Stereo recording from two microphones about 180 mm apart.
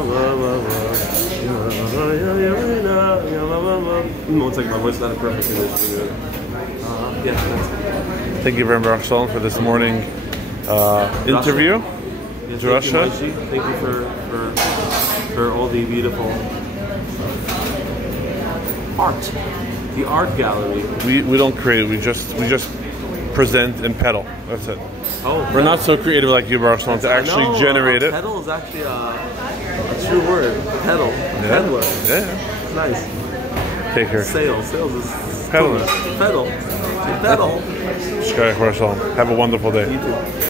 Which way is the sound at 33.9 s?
15° right (ahead or behind).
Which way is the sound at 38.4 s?
5° right (ahead or behind).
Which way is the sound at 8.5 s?
15° right (ahead or behind).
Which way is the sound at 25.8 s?
30° right (ahead or behind).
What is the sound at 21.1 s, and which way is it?
Speech, 20° right (ahead or behind).